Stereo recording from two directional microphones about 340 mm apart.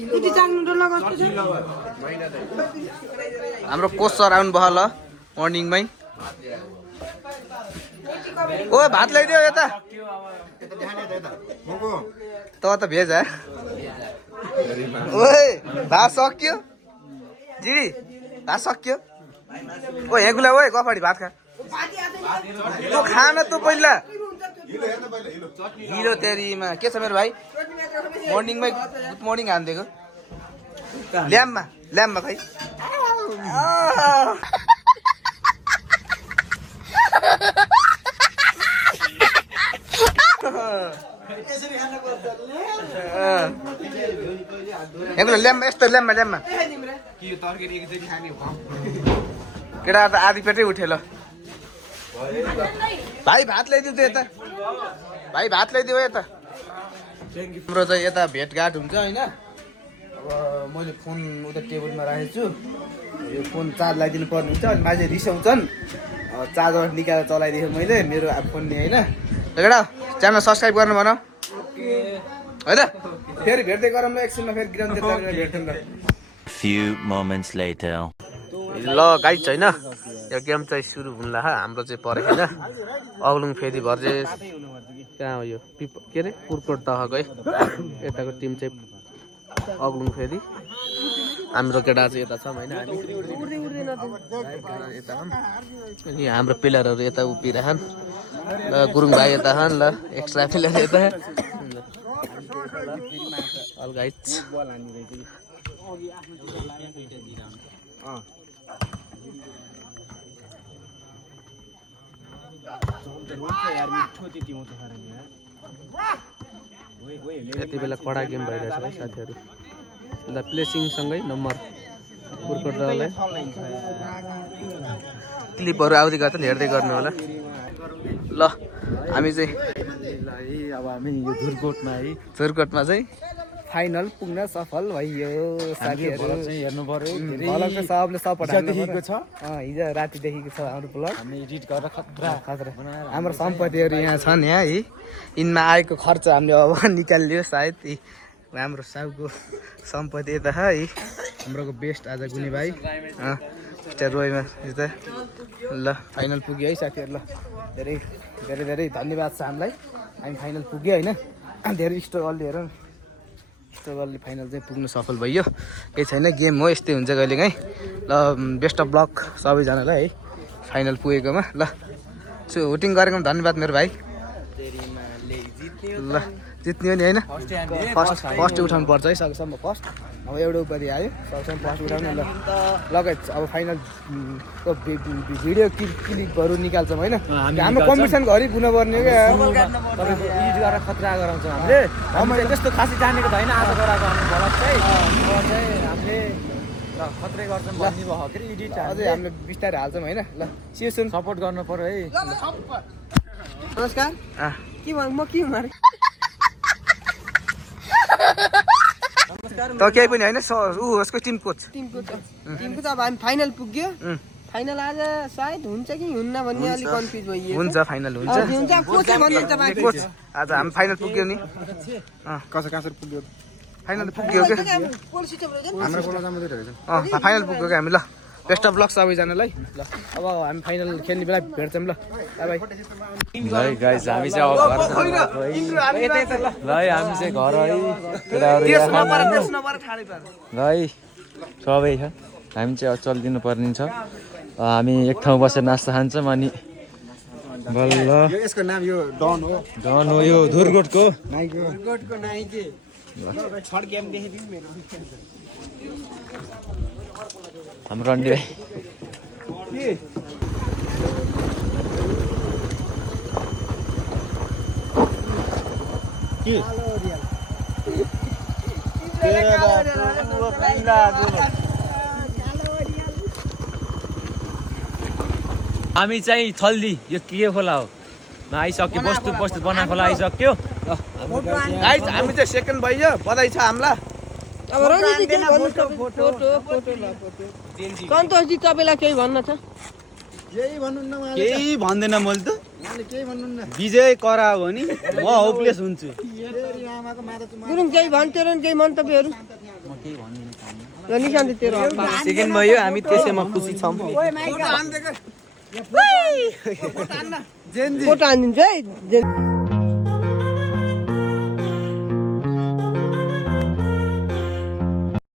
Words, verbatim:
हाम्रो coach sir आउनु भयो ल मर्निङमै। ओ भात ल्याइदियो यता त त भेज है ओए भात सक्यो जिडी भात सक्यो ओ हेगुला ओए गफाडी भात खा तँ खान त पहिला हिरो तेरीमा के छ मेरो भाइ मर्निङमै गुड मर्निङ हान्दिएको ल्याम्मा ल्याम्मा भाइ ल्याम्मा यस्तो ल्याम्मा ल्याम्मा केटा त आधी पेटै उठे ल भाइ भात ल्याइदियो त यता भाइ भात ल्याइदियो यता हाम्रो चाहिँ यता भेटघाट हुन्छ होइन। अब मैले फोन उता टेबलमा राखेको छु यो फोन चार्ज लगाइदिनु पर्ने हुन्छ अनि मान्छे रिसाउँछन् चार्जर निकालेर चलाइदिएँ मैले मेरो अब फोन नि होइन। केटा च्यानल सब्सक्राइब गर्नु भन है त फेरि भेट्दै गरौँ ल एकछिनमा फेरि गिराउनु भेट्छौँ ल। Few moments later ल गाइज होइन यो गेम चाहिँ सुरु हुन्ला हाम्रो चाहिँ परे होइन अग्लुङ फेरि भर चाहिँ कहाँ हो यो पिप के अरे पुर्कोट तहको है यताको टिम चाहिँ अग्लुङ फेरि हाम्रो केटा चाहिँ यता छौँ होइन हामी यता अनि हाम्रो प्लेयरहरू यता उभिरहन् ल गुरुङ भाइ यता हन् ल एक्स्ट्रा प्लेयर यता अल गाइज यति बेला कडा गेम भइरहेछ है साथीहरू ल प्लेसिङसँगै नम्बर पुर्कोट दललाई क्लिपहरू आउँदै गर्छ नि हेर्दै गर्नु होला ल। हामी चाहिँ अब हामी यो धुरकोटमा है धुरकोटमा चाहिँ फाइनल पुग्न सफल भइयो साथीहरू हेर्नु पर्यो ब्लग त सबले सपोर्ट हान्नुको छ हिजो रातिदेखिको छ हाम्रो ब्लग हामी एडिट गरेर खतरा खतरा हाम्रो सम्पत्तिहरू यहाँ छन् यहाँ है यिनमा आएको खर्च हामीले अब निकालियो सायद हाम्रो साउको सम्पत्ति यता है हाम्रोको बेस्ट आज गुनी भाइ त्यहाँ रोयमा यता ल फाइनल पुग्यो है साथीहरू ल धेरै धेरै धेरै धन्यवाद छ हामीलाई हामी फाइनल पुग्यो होइन धेरै स्टोर अलि हेरौँ स्ट्रगलले फाइनल चाहिँ पुग्नु सफल भयो केही छैन गेम हो यस्तै हुन्छ कहिलेकाहीँ ल बेस्ट अफ लक सबैजनालाई है फाइनल पुगेकोमा ल सो होटिङ गरेकोमा धन्यवाद मेरो भाइ ल जित्ने हो नि होइन फर्स्ट फर्स्ट उठाउनु पर्छ है सकेसम्म फर्स्ट अब एउटा उपाधि आयो सकेसम्म फर्स्ट उठाउनु ल लगायत अब फाइनल भिडियो क्लिपहरू निकाल्छौँ होइन हाम्रो कम्पिटिसन घरि पुग्नुपर्ने हो क्या तपाईँको युज गरेर खतरा गराउँछौँ हामीले हामीले त्यस्तो खासै जानेको त होइन आज गराएको हाम्रो गलत चाहिँ चाहिँ हामीले खतरै गर्छौँ भन्ने भयो के अरे एडिट अझै हामीले बिस्तारै हाल्छौँ होइन ल सिएसन सपोर्ट गर्नु पर्यो है नमस्कार के भन्नु म के मारे त केही पनि होइन ऊ उसको team coach team coach team coach अब हामी फाइनल पुग्यो फाइनल आज सायद हुन्छ कि हुन्न भन्ने अलि कन्फ्युज भइयो हुन्छ फाइनल हुन्छ हुन्छ कोच भन्नुहुन्छ बाकी कोच आज हामी फाइनल पुग्यो नि अ कसो कसरी पुग्यो फाइनल पुग्यो के पोल सिस्टम हाम्रो पोल जाँदै रहेछ अ फाइनल पुग्यो के हामी ल बेस्ट अफ लक सबैजनालाई ल अब हामी फाइनल खेल्ने बेला भेट्छौँ ल बाइ बाइ ल गाइस हामी चाहिँ अब घर ल हामी चाहिँ घर है केटाहरु ल सबै छ हामी चाहिँ चल्दिनु पर्ने छ हामी एक ठाउँ बसेर नास्ता खान्छौँ अनि बल्ल यसको नाम यो डन हो डन हो यो धुरकोटको नाइके धुरकोटको नाइके छड गेम देखेदिनु मेरो हाम्रो रन्डी भाइ के हामी चाहिँ छल्दी यो के खोला हो आइसक्यो बस्तु बस्तु बना खोला आइसक्यो गाइस हामी चाहिँ सेकेन्ड भइयो बधाई छ हामीलाई अब रणनीति के फोटो फोटो फोटो ल फोटो सन्तोष जी तपाईलाई केही भन्न छ केही भन्नुन्न मलाई केही भन्दैन मैले त यहाँले केही भन्नुन्न विजय करायो भने म होपलेस हुन्छु आमाको माथा चाहिँ गुरुङ केही भन्थ्यो र केही मन्तव्यहरु म केही भन्दिन ल निशान्त तेरो सेकेन्ड भयो हामी त्यसैमा खुसी छौं ओए माइक हान देख फोटो हान्न जेन्जी फोटो हान्दिन्छ है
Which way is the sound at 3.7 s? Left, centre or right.
Centre.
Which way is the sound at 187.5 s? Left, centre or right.
Centre.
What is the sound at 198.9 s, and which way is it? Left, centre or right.
Speech, centre.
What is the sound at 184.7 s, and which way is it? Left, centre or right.
Speech, centre.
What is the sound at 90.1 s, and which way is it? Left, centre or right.
Owl, centre.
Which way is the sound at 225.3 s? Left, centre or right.
Left.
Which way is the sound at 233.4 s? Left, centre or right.
Centre.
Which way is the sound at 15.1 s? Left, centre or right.
Centre.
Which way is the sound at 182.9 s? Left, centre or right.
Centre.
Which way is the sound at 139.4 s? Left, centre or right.
Centre.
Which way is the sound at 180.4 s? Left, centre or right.
Centre.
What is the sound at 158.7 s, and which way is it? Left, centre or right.
Speech, centre.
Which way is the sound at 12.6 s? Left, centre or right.
Centre.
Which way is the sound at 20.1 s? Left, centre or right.
Centre.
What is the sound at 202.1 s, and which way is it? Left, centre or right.
A man's voice, centre.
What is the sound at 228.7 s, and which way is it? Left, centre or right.
Speech, left.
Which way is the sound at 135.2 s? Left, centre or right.
Centre.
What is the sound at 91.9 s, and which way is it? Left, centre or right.
A man's voice, left.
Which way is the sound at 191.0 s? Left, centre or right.
Centre.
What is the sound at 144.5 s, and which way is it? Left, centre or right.
Speech, centre.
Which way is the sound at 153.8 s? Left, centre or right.
Centre.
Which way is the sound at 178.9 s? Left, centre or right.
Left.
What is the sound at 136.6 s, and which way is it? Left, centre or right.
Speech, centre.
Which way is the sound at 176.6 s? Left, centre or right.
Centre.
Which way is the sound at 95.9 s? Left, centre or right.
Left.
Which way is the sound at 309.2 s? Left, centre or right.
Centre.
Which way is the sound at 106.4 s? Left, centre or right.
Centre.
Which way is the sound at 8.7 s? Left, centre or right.
Centre.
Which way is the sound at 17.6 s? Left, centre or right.
Centre.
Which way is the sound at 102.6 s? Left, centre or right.
Centre.